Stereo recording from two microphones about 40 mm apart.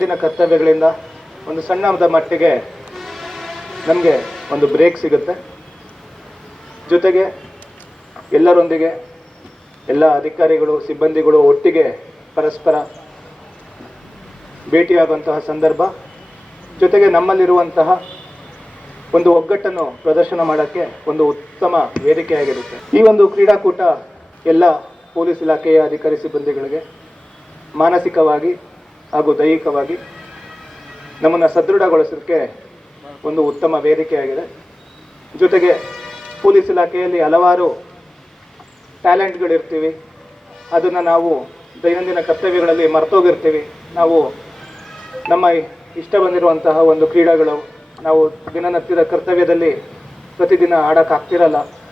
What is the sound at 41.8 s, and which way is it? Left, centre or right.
A man's voice, centre.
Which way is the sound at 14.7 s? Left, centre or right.
Right.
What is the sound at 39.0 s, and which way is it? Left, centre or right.
A man's voice, right.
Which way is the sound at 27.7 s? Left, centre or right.
Right.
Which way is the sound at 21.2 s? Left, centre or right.
Centre.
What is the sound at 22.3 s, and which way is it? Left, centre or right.
A man's voice, centre.